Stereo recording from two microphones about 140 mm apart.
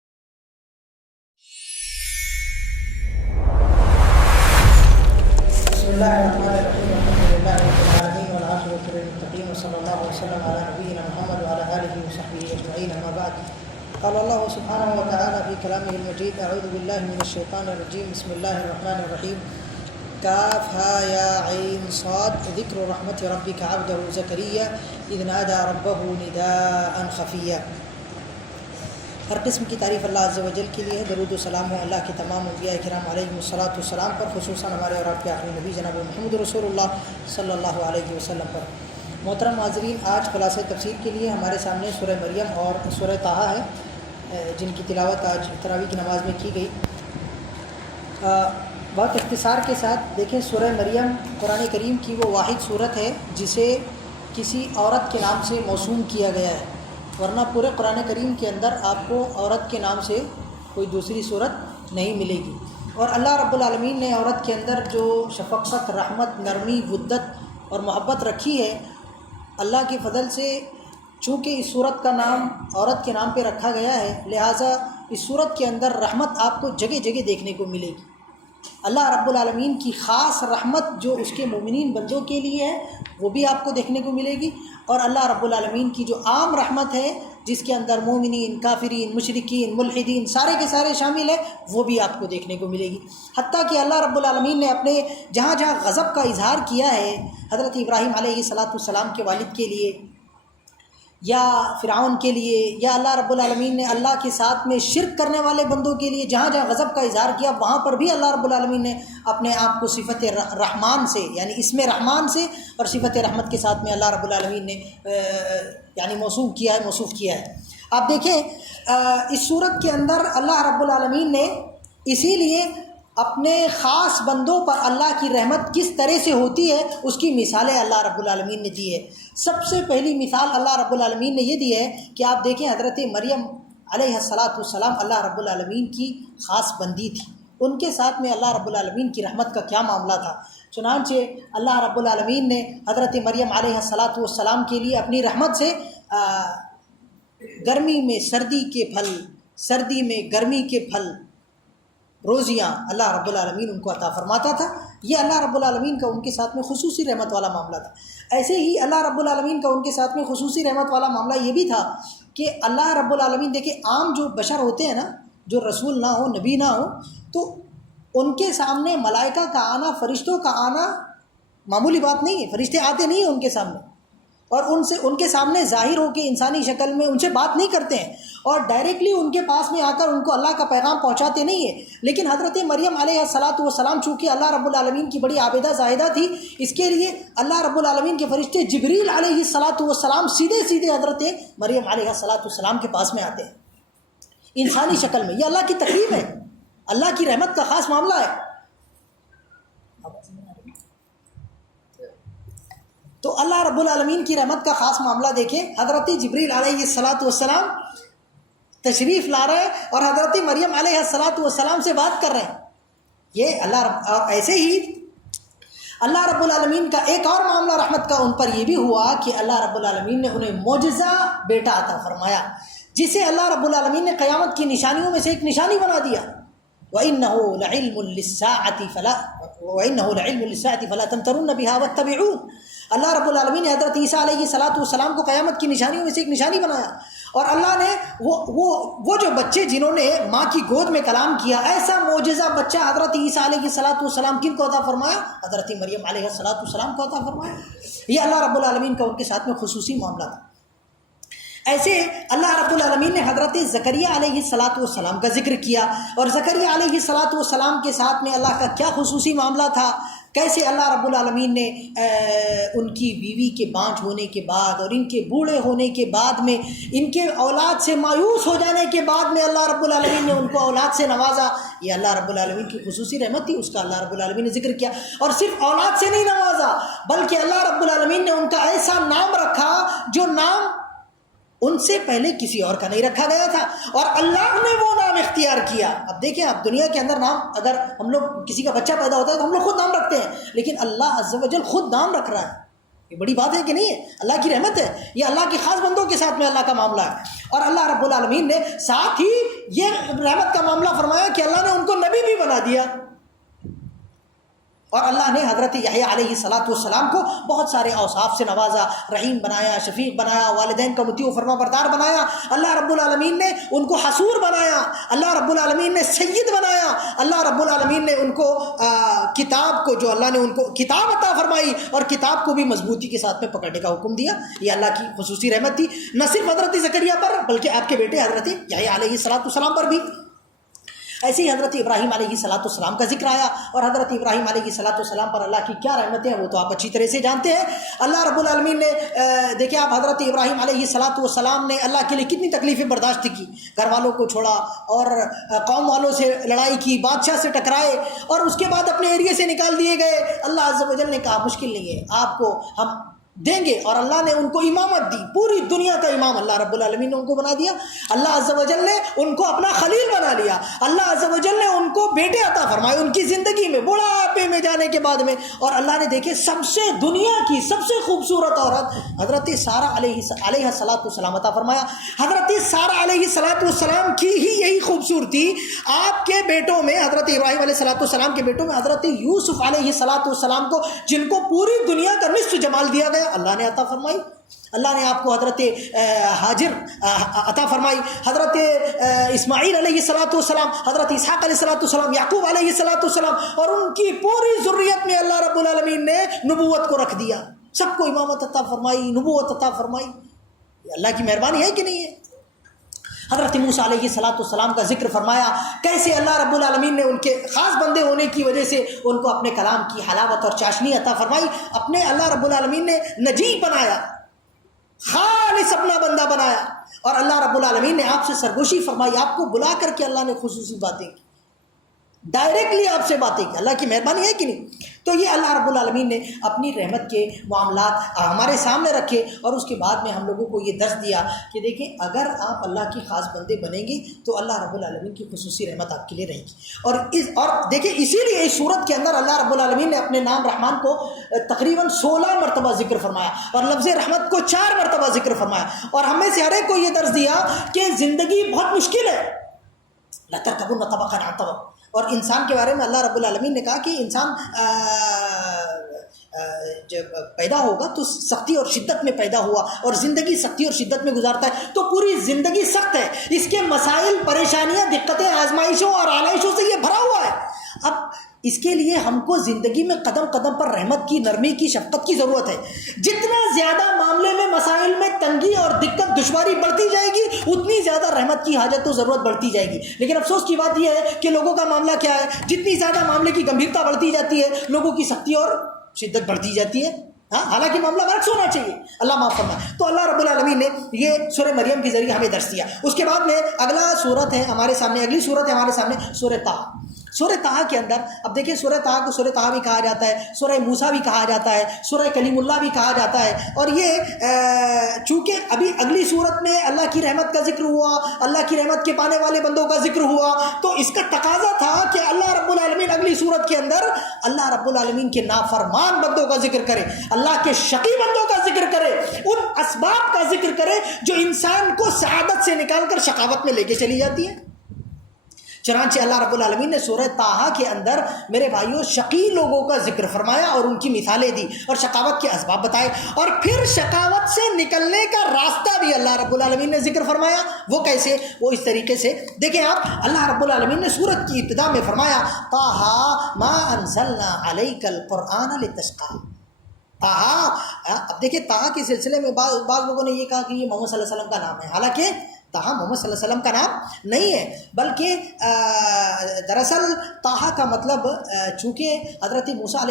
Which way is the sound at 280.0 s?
50° left (ahead or behind).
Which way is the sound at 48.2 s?
40° left (ahead or behind).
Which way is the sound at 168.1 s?
45° left (ahead or behind).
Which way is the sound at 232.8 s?
50° left (ahead or behind).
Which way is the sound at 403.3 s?
50° left (ahead or behind).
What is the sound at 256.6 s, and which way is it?
A woman's voice, 50° left (ahead or behind).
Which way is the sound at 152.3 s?
45° left (ahead or behind).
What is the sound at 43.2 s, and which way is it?
Speech, 35° left (ahead or behind).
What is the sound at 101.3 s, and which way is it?
Speech, 45° left (ahead or behind).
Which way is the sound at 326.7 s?
55° left (ahead or behind).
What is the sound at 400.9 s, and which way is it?
A woman's voice, 65° left (ahead or behind).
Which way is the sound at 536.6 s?
55° left (ahead or behind).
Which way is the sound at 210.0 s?
55° left (ahead or behind).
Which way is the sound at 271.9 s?
65° left (ahead or behind).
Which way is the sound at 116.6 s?
40° left (ahead or behind).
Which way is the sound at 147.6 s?
50° left (ahead or behind).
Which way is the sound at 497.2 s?
55° left (ahead or behind).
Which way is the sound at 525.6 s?
60° left (ahead or behind).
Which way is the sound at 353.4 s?
55° left (ahead or behind).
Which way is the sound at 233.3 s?
45° left (ahead or behind).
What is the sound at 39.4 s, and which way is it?
Speech, 40° left (ahead or behind).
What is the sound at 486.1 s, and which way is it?
Speech, 60° left (ahead or behind).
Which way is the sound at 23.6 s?
40° left (ahead or behind).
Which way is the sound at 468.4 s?
55° left (ahead or behind).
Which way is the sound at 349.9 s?
55° left (ahead or behind).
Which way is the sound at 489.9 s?
55° left (ahead or behind).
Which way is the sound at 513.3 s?
55° left (ahead or behind).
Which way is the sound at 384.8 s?
50° left (ahead or behind).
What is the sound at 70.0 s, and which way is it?
A woman's voice, 40° left (ahead or behind).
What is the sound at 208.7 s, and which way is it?
A woman's voice, 50° left (ahead or behind).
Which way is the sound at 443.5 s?
55° left (ahead or behind).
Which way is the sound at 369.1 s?
65° left (ahead or behind).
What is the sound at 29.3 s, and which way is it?
Speech, 45° left (ahead or behind).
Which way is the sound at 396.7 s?
60° left (ahead or behind).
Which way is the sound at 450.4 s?
55° left (ahead or behind).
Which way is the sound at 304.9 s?
50° left (ahead or behind).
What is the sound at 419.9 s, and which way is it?
Speech, 60° left (ahead or behind).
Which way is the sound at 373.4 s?
55° left (ahead or behind).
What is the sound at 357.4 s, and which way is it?
Speech, 45° left (ahead or behind).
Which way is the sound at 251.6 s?
55° left (ahead or behind).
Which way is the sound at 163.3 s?
45° left (ahead or behind).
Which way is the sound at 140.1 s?
50° left (ahead or behind).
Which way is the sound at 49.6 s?
35° left (ahead or behind).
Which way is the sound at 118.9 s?
45° left (ahead or behind).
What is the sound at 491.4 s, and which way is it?
A woman's voice, 50° left (ahead or behind).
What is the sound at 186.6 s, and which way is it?
A woman's voice, 45° left (ahead or behind).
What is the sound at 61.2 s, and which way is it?
A woman's voice, 40° left (ahead or behind).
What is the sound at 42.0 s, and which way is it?
Speech, 50° left (ahead or behind).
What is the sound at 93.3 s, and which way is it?
Speech, 40° left (ahead or behind).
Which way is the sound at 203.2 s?
50° left (ahead or behind).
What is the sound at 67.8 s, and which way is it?
Speech, 40° left (ahead or behind).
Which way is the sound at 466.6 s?
55° left (ahead or behind).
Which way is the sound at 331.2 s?
55° left (ahead or behind).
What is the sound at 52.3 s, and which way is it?
A woman's voice, 40° left (ahead or behind).